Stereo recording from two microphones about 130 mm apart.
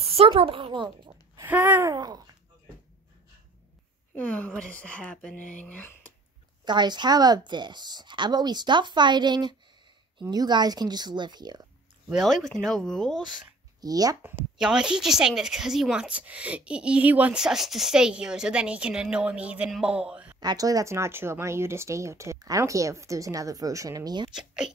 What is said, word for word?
Superman. Oh, what is happening? Guys, how about this? How about we stop fighting and you guys can just live here? Really? With no rules? Yep. Yo, he's just saying this because he wants he wants us to stay here so then he can annoy me even more. Actually, that's not true. I want you to stay here too. I don't care if there's another version of me.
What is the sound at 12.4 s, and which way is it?
Speech, centre (ahead or behind).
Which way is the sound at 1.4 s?
15° right (ahead or behind).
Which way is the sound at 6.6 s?
35° right (ahead or behind).